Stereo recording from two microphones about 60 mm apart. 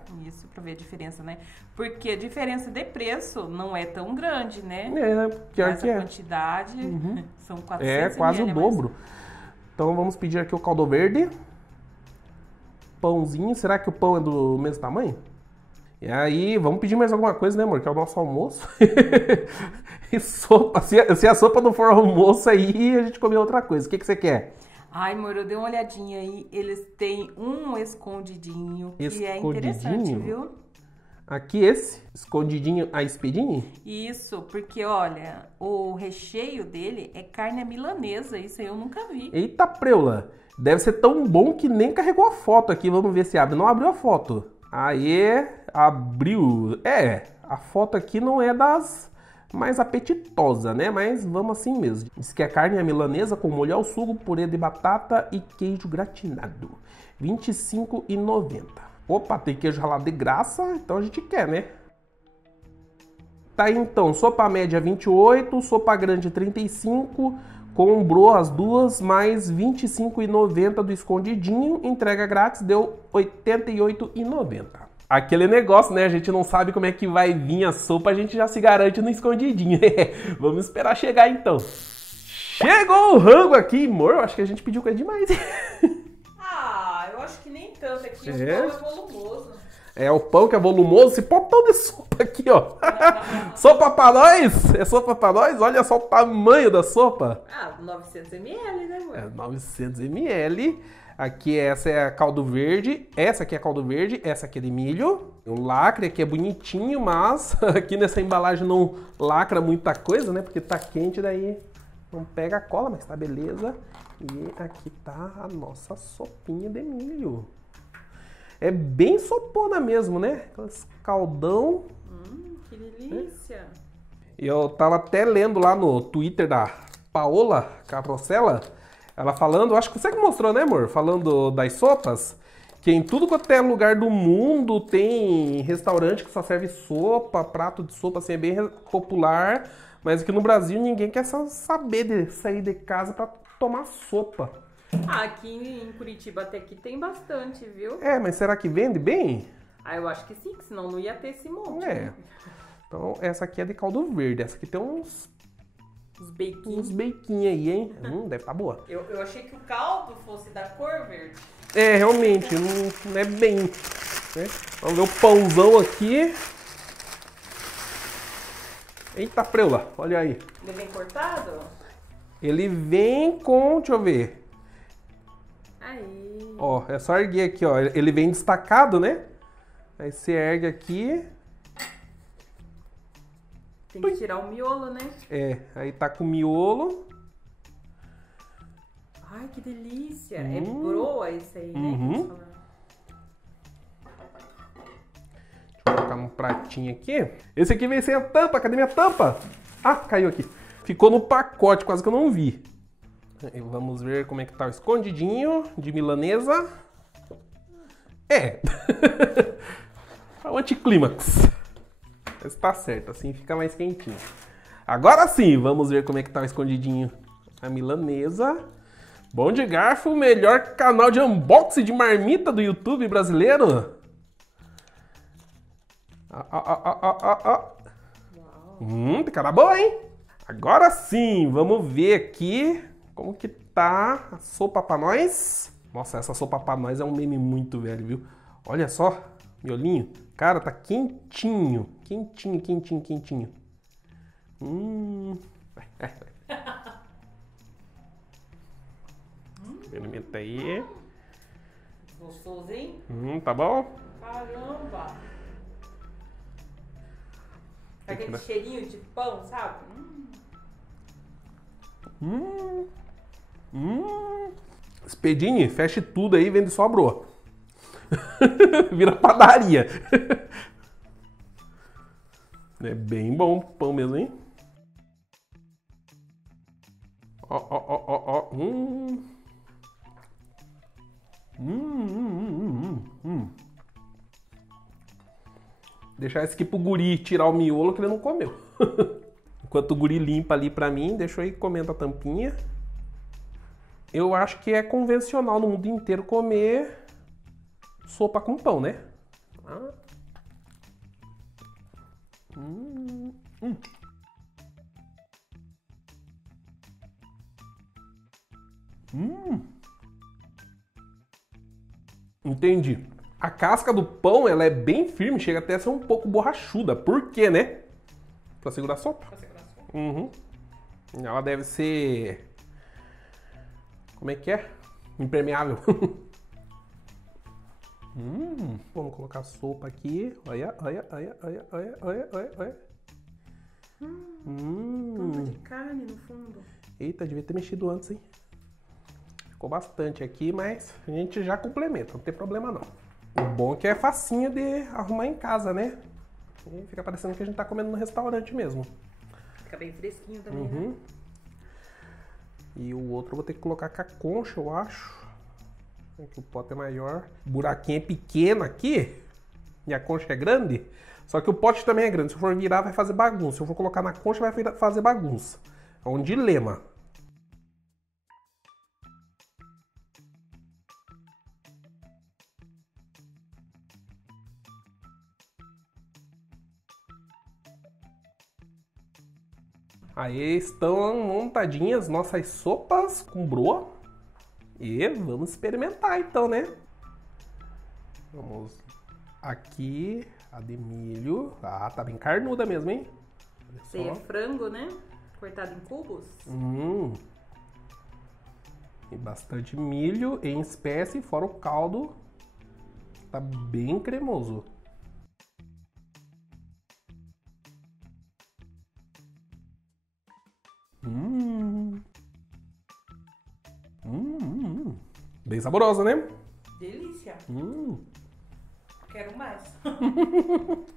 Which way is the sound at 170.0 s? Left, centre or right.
Left.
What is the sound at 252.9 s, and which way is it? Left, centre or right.
A woman's voice, centre.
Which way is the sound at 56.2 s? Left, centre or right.
Centre.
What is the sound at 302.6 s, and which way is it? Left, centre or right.
Speech, centre.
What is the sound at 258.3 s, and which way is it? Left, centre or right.
Speech, left.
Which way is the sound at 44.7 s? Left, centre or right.
Centre.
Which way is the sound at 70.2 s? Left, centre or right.
Centre.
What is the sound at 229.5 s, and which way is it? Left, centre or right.
Speech, left.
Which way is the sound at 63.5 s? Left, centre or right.
Centre.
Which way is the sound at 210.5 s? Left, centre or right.
Centre.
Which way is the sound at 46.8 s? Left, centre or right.
Centre.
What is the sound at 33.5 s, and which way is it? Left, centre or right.
A woman's voice, right.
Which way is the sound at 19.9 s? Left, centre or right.
Centre.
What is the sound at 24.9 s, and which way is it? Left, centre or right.
Speech, right.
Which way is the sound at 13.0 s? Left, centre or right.
Right.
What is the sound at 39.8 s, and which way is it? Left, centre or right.
Speech, centre.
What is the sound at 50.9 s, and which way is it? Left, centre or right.
Speech, centre.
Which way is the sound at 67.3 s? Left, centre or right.
Centre.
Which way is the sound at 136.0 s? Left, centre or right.
Left.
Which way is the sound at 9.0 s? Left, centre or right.
Centre.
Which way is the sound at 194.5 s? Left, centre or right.
Left.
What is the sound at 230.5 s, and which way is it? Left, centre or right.
Speech, centre.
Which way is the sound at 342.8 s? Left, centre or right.
Centre.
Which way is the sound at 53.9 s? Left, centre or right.
Centre.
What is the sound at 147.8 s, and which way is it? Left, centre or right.
Speech, centre.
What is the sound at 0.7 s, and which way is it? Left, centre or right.
A woman's voice, right.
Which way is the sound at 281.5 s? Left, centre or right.
Centre.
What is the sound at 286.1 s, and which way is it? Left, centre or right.
Speech, centre.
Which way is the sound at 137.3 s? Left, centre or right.
Centre.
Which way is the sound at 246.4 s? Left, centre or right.
Left.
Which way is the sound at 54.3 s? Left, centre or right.
Centre.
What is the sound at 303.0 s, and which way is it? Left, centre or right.
Humming, centre.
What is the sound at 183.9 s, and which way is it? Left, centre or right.
Speech, centre.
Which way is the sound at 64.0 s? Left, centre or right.
Centre.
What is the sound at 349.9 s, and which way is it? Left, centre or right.
Speech, centre.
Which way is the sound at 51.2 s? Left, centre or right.
Centre.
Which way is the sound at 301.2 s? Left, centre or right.
Centre.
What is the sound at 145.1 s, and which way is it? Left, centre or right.
Speech, centre.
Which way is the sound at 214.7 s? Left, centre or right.
Centre.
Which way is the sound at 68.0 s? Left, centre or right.
Centre.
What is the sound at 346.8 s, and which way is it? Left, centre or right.
Speech, centre.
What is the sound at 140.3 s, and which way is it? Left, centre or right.
Speech, centre.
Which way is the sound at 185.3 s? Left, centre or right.
Centre.